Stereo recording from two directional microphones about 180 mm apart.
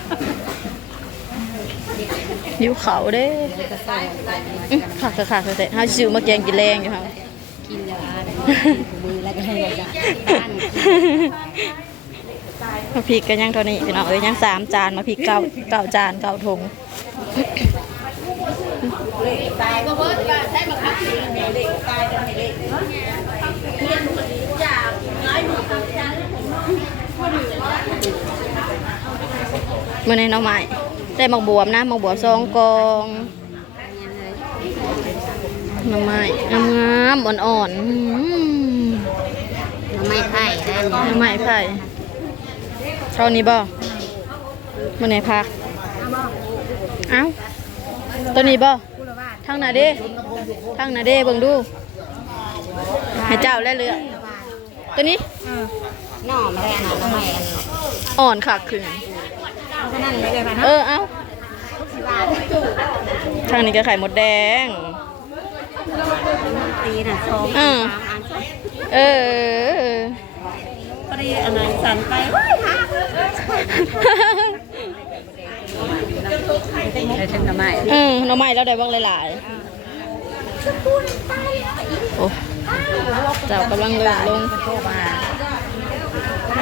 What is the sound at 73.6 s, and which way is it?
Speech, 25° right (ahead or behind).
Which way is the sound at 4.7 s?
10° right (ahead or behind).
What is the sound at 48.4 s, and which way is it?
Speech, 25° right (ahead or behind).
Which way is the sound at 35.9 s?
15° right (ahead or behind).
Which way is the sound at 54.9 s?
40° right (ahead or behind).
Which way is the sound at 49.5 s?
10° right (ahead or behind).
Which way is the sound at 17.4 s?
10° right (ahead or behind).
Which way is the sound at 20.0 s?
75° right (ahead or behind).